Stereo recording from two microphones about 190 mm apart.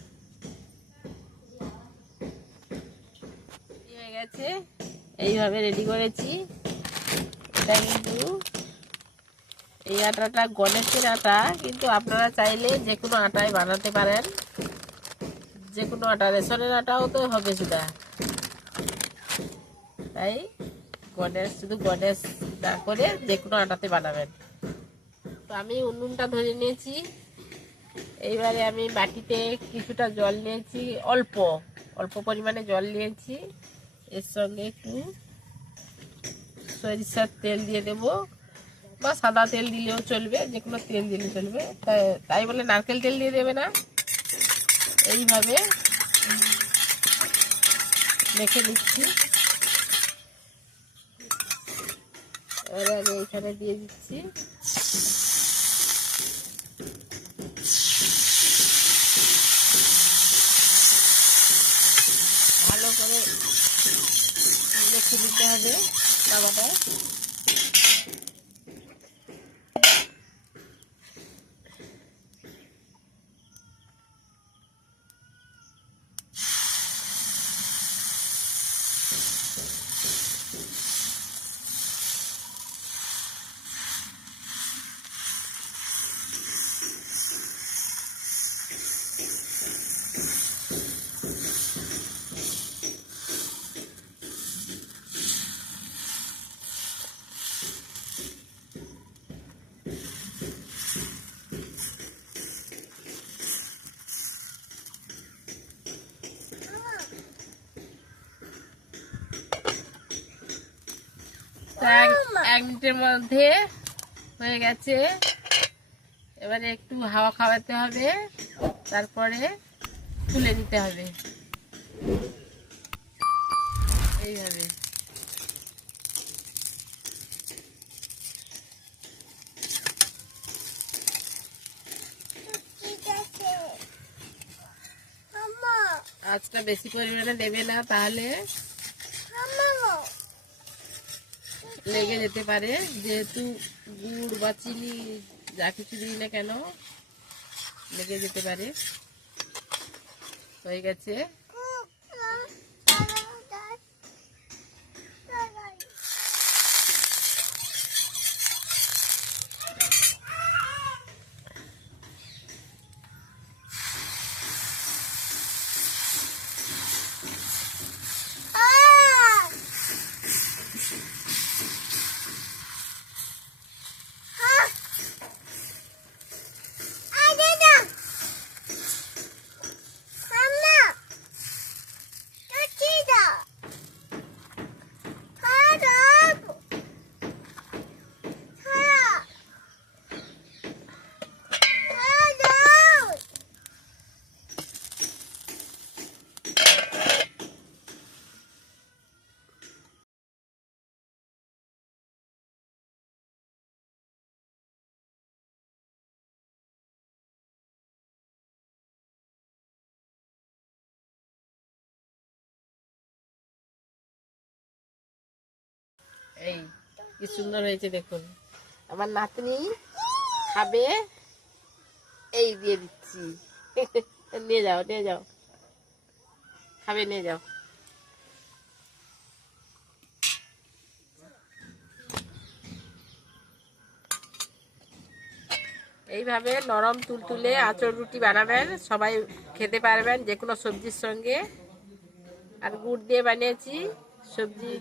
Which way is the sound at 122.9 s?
Centre (ahead or behind).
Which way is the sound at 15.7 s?
10° left (ahead or behind).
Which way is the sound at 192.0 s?
60° left (ahead or behind).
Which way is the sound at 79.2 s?
Centre (ahead or behind).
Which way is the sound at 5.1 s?
5° left (ahead or behind).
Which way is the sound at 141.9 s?
50° left (ahead or behind).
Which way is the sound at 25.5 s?
5° left (ahead or behind).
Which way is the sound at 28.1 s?
5° left (ahead or behind).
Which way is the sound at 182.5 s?
50° left (ahead or behind).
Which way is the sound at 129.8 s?
15° left (ahead or behind).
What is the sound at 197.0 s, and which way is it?
Cutlery, 30° left (ahead or behind).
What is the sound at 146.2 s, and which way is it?
Speech, 50° left (ahead or behind).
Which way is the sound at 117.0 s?
50° left (ahead or behind).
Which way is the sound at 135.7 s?
55° left (ahead or behind).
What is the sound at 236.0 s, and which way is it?
Speech, 5° left (ahead or behind).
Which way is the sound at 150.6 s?
55° left (ahead or behind).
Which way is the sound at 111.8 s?
60° left (ahead or behind).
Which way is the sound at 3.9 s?
5° left (ahead or behind).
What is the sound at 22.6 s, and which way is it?
Speech, 15° left (ahead or behind).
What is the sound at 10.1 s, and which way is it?
Speech, 10° left (ahead or behind).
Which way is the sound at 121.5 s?
Centre (ahead or behind).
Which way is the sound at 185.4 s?
60° left (ahead or behind).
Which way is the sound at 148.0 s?
55° left (ahead or behind).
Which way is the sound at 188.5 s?
60° left (ahead or behind).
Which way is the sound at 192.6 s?
60° left (ahead or behind).